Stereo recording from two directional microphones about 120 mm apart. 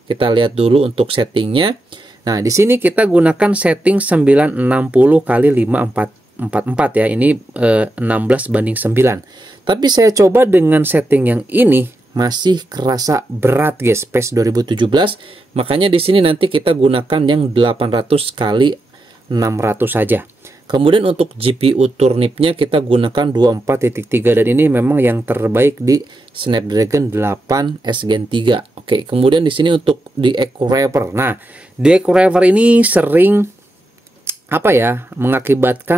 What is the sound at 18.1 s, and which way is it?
Speech, 50° right (ahead or behind).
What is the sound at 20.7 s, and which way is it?
Speech, 45° right (ahead or behind).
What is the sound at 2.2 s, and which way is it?
Speech, 30° right (ahead or behind).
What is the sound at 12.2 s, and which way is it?
Speech, 35° right (ahead or behind).